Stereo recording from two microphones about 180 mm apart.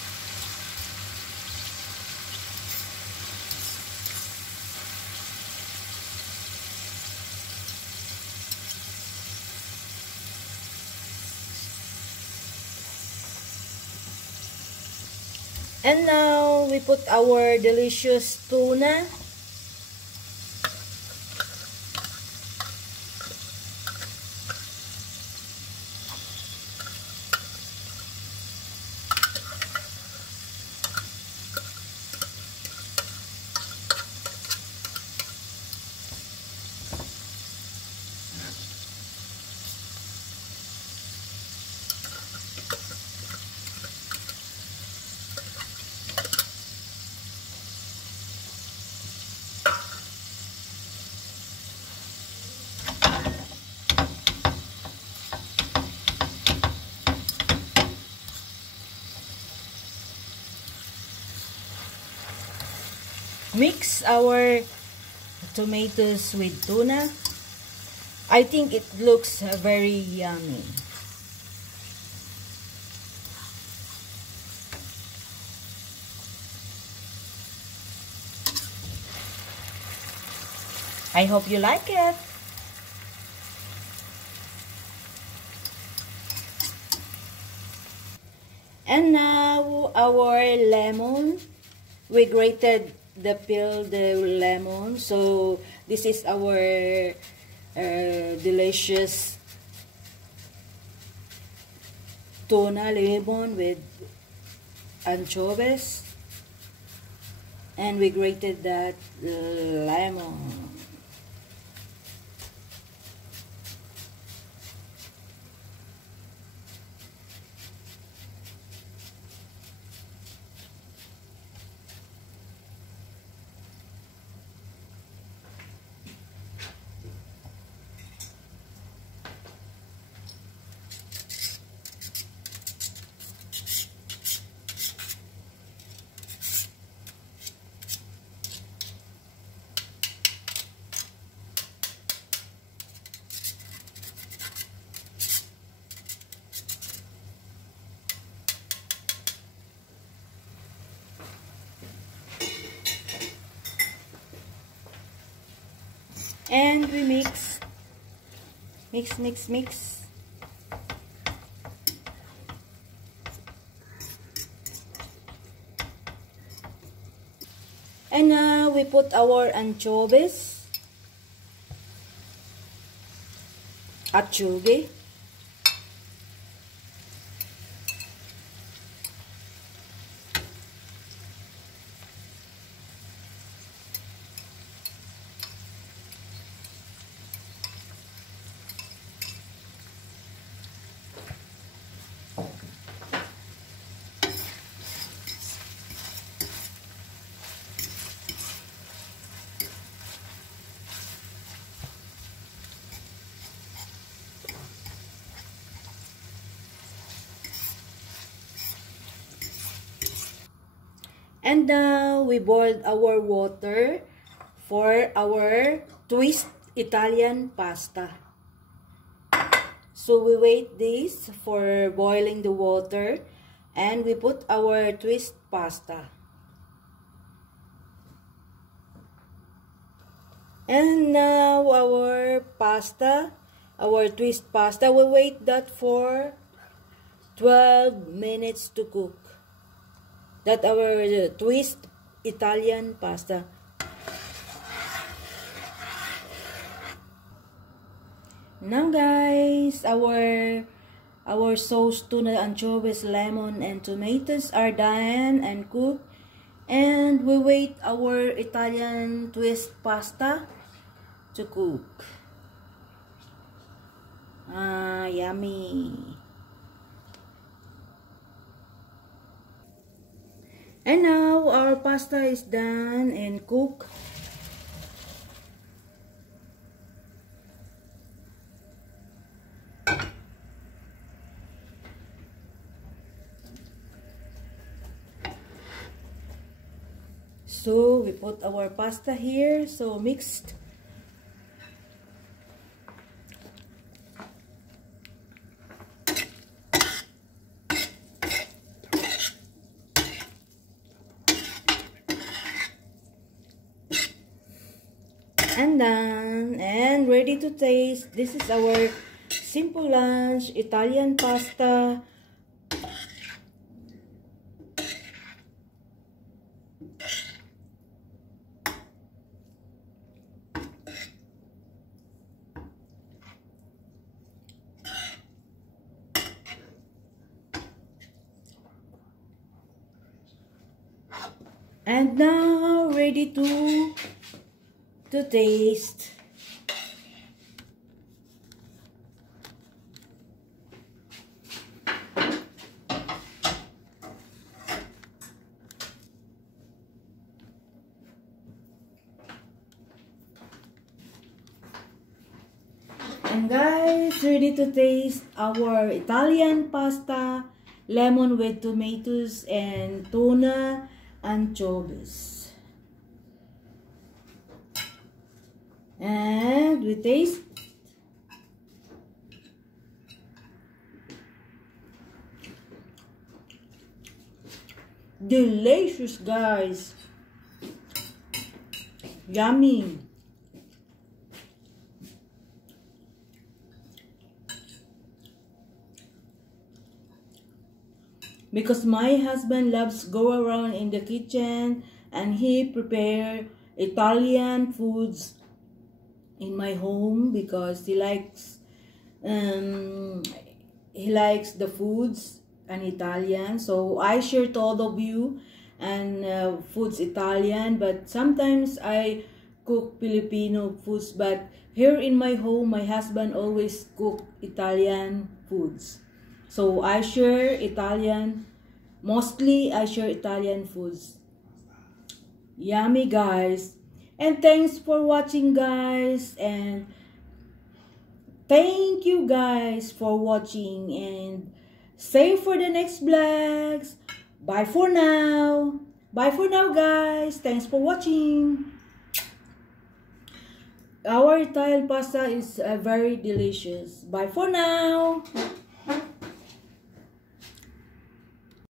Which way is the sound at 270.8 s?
55° right (ahead or behind).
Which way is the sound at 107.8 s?
50° right (ahead or behind).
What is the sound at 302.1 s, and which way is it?
Dishes, centre (ahead or behind).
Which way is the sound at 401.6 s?
Centre (ahead or behind).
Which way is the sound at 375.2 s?
Centre (ahead or behind).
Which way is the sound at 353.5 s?
20° right (ahead or behind).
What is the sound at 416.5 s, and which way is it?
Speech, centre (ahead or behind).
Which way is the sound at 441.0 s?
Centre (ahead or behind).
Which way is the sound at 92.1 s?
45° right (ahead or behind).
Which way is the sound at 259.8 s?
50° right (ahead or behind).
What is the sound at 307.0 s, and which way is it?
Speech, 50° right (ahead or behind).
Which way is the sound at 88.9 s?
40° right (ahead or behind).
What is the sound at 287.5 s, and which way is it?
Speech, 45° right (ahead or behind).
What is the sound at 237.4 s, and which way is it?
Speech, 50° right (ahead or behind).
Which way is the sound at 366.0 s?
Centre (ahead or behind).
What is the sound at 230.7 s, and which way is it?
Speech, 50° right (ahead or behind).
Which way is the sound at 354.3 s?
5° right (ahead or behind).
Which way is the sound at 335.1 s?
50° right (ahead or behind).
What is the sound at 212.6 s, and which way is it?
Speech, 50° right (ahead or behind).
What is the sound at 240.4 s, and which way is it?
Speech, 50° right (ahead or behind).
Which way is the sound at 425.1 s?
Centre (ahead or behind).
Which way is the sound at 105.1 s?
50° right (ahead or behind).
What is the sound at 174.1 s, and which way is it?
Speech, 45° right (ahead or behind).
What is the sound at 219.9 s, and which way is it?
Speech, 45° right (ahead or behind).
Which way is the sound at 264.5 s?
40° right (ahead or behind).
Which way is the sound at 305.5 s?
45° right (ahead or behind).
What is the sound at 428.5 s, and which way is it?
Speech, centre (ahead or behind).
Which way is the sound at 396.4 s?
Centre (ahead or behind).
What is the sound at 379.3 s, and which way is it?
Speech, centre (ahead or behind).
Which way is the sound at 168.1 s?
50° right (ahead or behind).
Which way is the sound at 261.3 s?
40° right (ahead or behind).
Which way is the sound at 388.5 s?
Centre (ahead or behind).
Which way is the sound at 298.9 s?
10° right (ahead or behind).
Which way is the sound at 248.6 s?
50° right (ahead or behind).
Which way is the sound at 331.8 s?
50° right (ahead or behind).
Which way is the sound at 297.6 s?
Centre (ahead or behind).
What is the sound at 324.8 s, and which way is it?
Burping, 15° right (ahead or behind).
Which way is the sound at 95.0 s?
45° right (ahead or behind).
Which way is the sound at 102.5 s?
50° right (ahead or behind).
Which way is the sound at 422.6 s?
Centre (ahead or behind).